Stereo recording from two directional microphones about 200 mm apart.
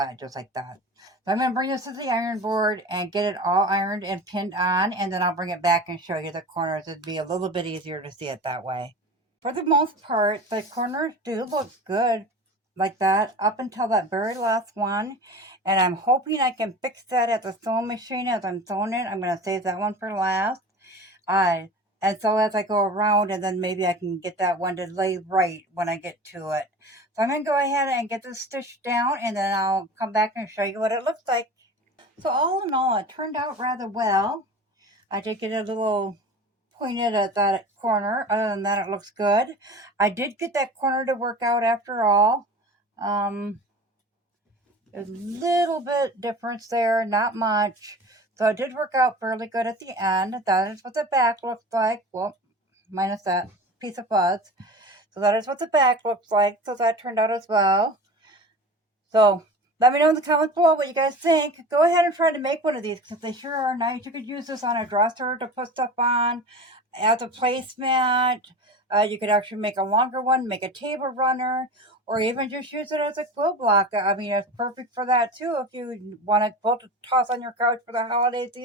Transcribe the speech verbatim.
just like that. So I'm going to bring this to the iron board and get it all ironed and pinned on, and then I'll bring it back and show you the corners. It'd be a little bit easier to see it that way. For the most part, the corners do look good like that up until that very last one, and I'm hoping I can fix that at the sewing machine as I'm sewing it. I'm going to save that one for last. Uh, and so as I go around, and then maybe I can get that one to lay right when I get to it. So I'm going to go ahead and get this stitched down, and then I'll come back and show you what it looks like. So all in all, it turned out rather well. I did get a little pointed at that corner. Other than that, it looks good. I did get that corner to work out after all. Um, there's a little bit difference there, not much. So it did work out fairly good at the end. That is what the back looks like. Well, minus that piece of fuzz. So that is what the back looks like. So that turned out as well. So let me know in the comments below what you guys think. Go ahead and try to make one of these because they sure are nice. You could use this on a dresser to put stuff on, as a placemat. Uh, you could actually make a longer one, make a table runner, or even just use it as a quilt block. I mean, it's perfect for that too if you want to quilt toss on your couch for the holidays.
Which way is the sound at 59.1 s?
20° right (ahead or behind).